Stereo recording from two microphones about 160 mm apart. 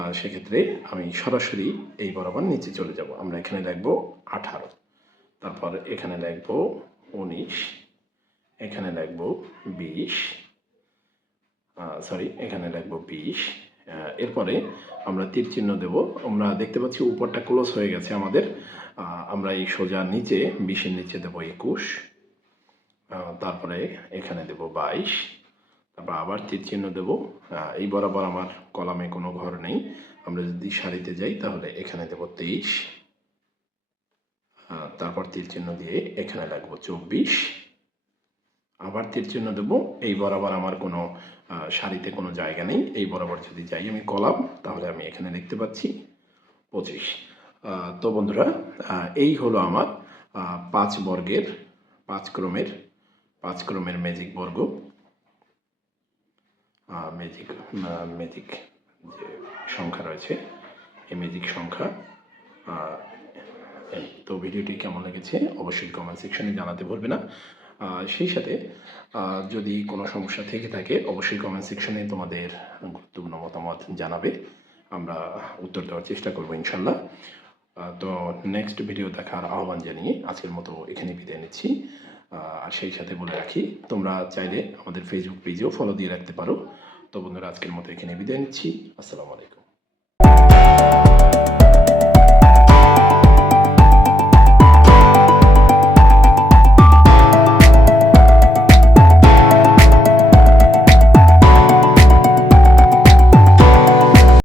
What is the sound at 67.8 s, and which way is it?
Speech, 15° right (ahead or behind).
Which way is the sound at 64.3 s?
15° right (ahead or behind).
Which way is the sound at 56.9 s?
20° right (ahead or behind).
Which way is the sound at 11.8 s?
15° right (ahead or behind).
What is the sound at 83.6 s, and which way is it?
Speech, 20° right (ahead or behind).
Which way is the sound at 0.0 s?
20° right (ahead or behind).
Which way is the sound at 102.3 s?
Centre (ahead or behind).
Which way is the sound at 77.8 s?
10° right (ahead or behind).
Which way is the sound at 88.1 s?
25° right (ahead or behind).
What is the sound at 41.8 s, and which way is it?
Speech, 15° right (ahead or behind).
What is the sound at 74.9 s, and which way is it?
Speech, 5° right (ahead or behind).